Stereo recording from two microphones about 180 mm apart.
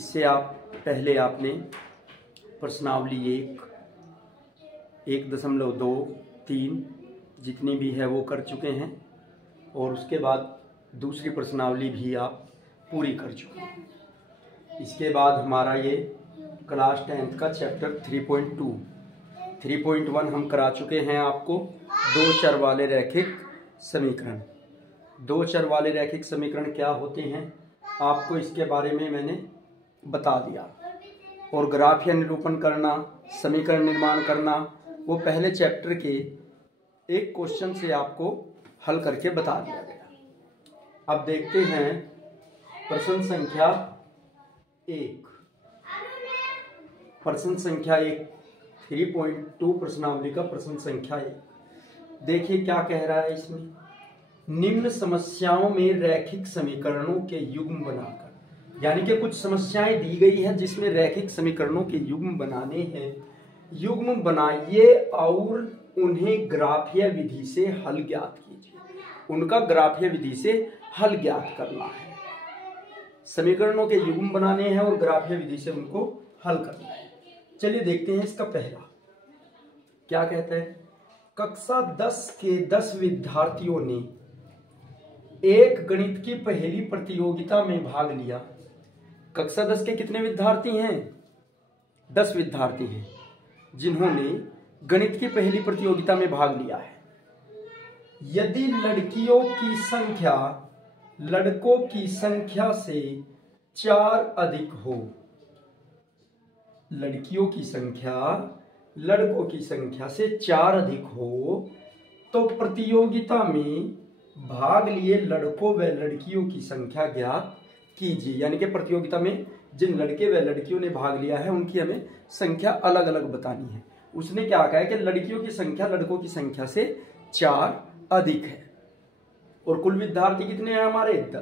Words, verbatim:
इससे आप पहले आपने प्रश्नावली एक, एक दशमलव दो, तीन जितनी भी है वो कर चुके हैं और उसके बाद दूसरी प्रश्नावली भी आप पूरी कर चुके हैं। इसके बाद हमारा ये क्लास टेंथ का chapter three point two, three point one हम करा चुके हैं आपको, दो चर वाले रैखिक समीकरण। दो चर वाले रैखिक समीकरण क्या होते हैं आपको इसके बारे में मैंने बता दिया। और ग्राफिया निरूपण करना, समीकरण निर्माण करना, वो पहले चैप्टर के एक क्वेश्चन से आपको हल करके बता दिया गया। अब देखते हैं प्रश्न संख्या एक। प्रश्न संख्या एक, थ्री पॉइंट टू प्रश्नावली का प्रश्न संख्या एक। देखिए क्या कह रहा है इसमें, निम्न समस्याओं में रैखिक समीकरणों के युग्म बनाकर, यानी कि कुछ समस्याएं दी गई है जिसमें रैखिक समीकरणों के युग्म बनाने हैं। युग्म बनाइए और उन्हें ग्राफीय विधि से हल ज्ञात कीजिए। उनका ग्राफीय विधि से हल ज्ञात करना है। समीकरणों के युग्म बनाने हैं और ग्राफीय विधि से उनको हल करना है। चलिए देखते हैं इसका पहला क्या कहता है। कक्षा दस के दस विद्यार्थियों ने एक गणित की पहेली प्रतियोगिता में भाग लिया। कक्षा दस के कितने विद्यार्थी हैं? दस विद्यार्थी हैं जिन्होंने गणित की पहेली प्रतियोगिता में भाग लिया है। यदि लड़कियों की संख्या लड़कों की संख्या से चार अधिक हो, लड़कियों की संख्या लड़कों की संख्या से चार अधिक हो, तो प्रतियोगिता में भाग लिए लड़कों व लड़कियों की संख्या ज्ञात कीजिए। यानी कि प्रतियोगिता में जिन लड़के व लड़कियों ने भाग लिया है उनकी हमें संख्या अलग अलग बतानी है। उसने क्या कहा है कि लड़कियों की संख्या लड़कों की संख्या से चार अधिक है। और कुल विद्यार्थी कितने हैं हमारे?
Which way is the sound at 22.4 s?
10° left (ahead or behind).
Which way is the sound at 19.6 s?
10° left (ahead or behind).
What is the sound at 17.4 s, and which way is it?
Speech, 15° left (ahead or behind).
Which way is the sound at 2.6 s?
10° left (ahead or behind).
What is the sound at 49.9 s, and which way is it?
A man's voice, 10° left (ahead or behind).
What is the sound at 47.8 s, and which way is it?
A man's voice, 10° left (ahead or behind).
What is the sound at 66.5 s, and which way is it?
A man's voice, 10° left (ahead or behind).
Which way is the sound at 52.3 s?
10° left (ahead or behind).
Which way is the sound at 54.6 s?
10° left (ahead or behind).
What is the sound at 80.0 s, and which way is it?
Speech, 10° left (ahead or behind).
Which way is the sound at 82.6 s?
10° left (ahead or behind).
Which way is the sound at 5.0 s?
10° left (ahead or behind).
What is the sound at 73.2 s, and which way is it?
A man's voice, 10° left (ahead or behind).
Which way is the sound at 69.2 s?
10° left (ahead or behind).